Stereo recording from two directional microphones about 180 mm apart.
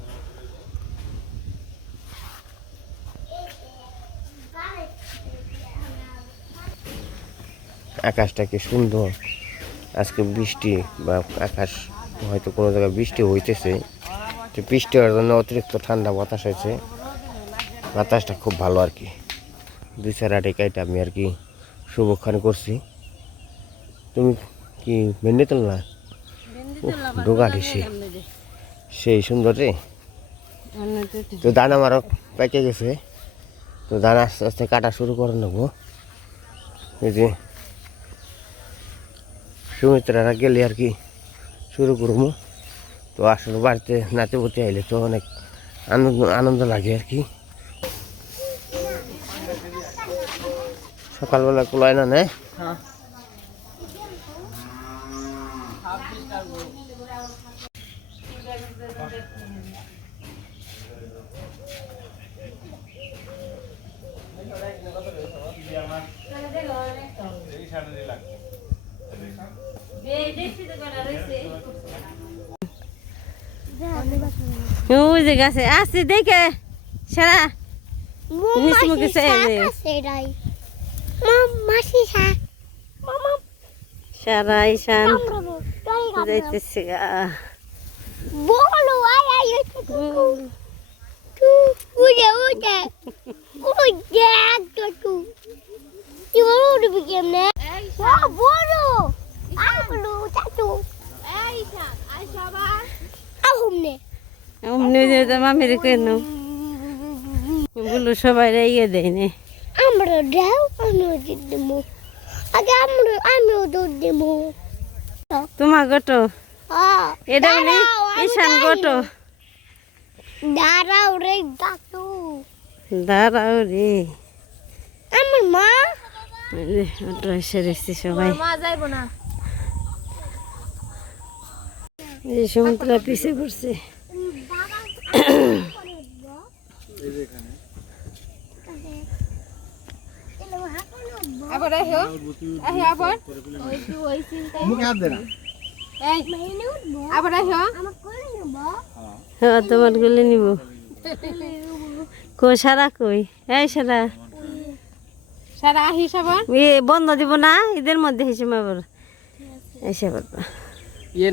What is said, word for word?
আকাশটা কি সুন্দর, আজকে বৃষ্টি বা আকাশ হয়তো কোনো জায়গায় বৃষ্টি হইতেছে, তো বৃষ্টি হওয়ার জন্য অতিরিক্ত ঠান্ডা বাতাস হয়েছে, বাতাসটা খুব ভালো আর কি। দুই চার আটে কাইটা আমি আর কি শুভক্ষণ করছি। তুমি কি ভেন্ডি তোল না ডোকা ঢিসে সেই সুন্দর রে। তো দানা আমারও পেকে গেছে, তো দানা আস্তে আস্তে কাটা শুরু করে নেবো। এই যে সুমিত্রারা গেলে আর কি শুরু করবো। তো আসলে বাড়িতে নাচে বলতে আইলে তো অনেক আনন্দ আনন্দ লাগে আর কি। সকালবেলা কুলায় না নেয় গাছে আসছে দেখে সারা সারা ঈশান যাইতেছে মামির কেন বলো সবাই ইয়ে দেয় না, আমরা দেও আমিও দেবো, আগে আমরা আমিও দুধ দেবো। তোমার গোটো এটা বলি ঈশান গোটো দাঁড়াও রে দাঁতু দাঁড়াও রে আমার মা অটো এসে রেখেছি সবাই। মা যাইব না, এই সমুদ্র পিছিয়ে পড়ছে। আবার আহে আহে আবার ওই কি ওই চিন্তা মুখে হাত দে না, এই আবার আহে আমার কোলে নিব। হ্যাঁ তোমার কোলে নিব। কই সারা কই? এই সারা সারা আহিস আবার এ বন্ধ দিব না, ঈদের মধ্যে হিসেবে আবার এসে পারবা।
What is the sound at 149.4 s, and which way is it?
Speech, 20° left (ahead or behind).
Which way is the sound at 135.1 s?
5° right (ahead or behind).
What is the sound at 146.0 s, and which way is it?
Speech, 15° left (ahead or behind).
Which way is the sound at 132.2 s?
Centre (ahead or behind).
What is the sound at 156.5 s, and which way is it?
Speech, 15° left (ahead or behind).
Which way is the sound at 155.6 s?
35° right (ahead or behind).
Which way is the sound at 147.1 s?
5° left (ahead or behind).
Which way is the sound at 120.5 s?
35° left (ahead or behind).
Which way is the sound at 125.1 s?
35° left (ahead or behind).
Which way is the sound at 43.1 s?
10° left (ahead or behind).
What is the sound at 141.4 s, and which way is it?
Speech, 20° left (ahead or behind).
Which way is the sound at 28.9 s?
10° left (ahead or behind).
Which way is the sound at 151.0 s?
20° left (ahead or behind).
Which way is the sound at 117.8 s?
30° left (ahead or behind).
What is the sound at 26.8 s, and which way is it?
Speech, 15° left (ahead or behind).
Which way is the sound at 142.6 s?
15° left (ahead or behind).